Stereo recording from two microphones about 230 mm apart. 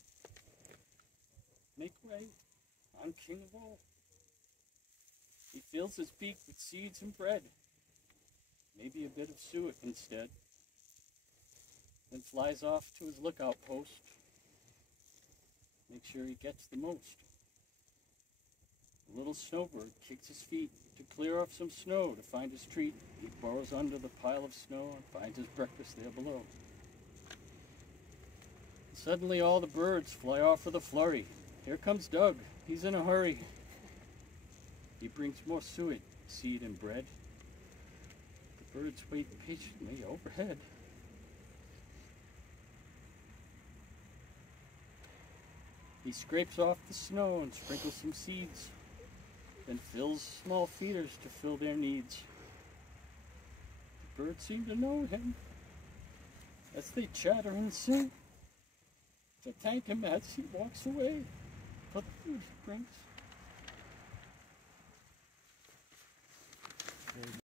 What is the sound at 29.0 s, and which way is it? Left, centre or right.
Speech, centre.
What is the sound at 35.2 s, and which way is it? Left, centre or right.
Speech, centre.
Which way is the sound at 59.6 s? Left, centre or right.
Centre.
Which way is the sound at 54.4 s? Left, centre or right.
Centre.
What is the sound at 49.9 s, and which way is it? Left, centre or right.
Speech, centre.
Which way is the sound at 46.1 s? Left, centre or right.
Centre.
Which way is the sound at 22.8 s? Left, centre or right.
Centre.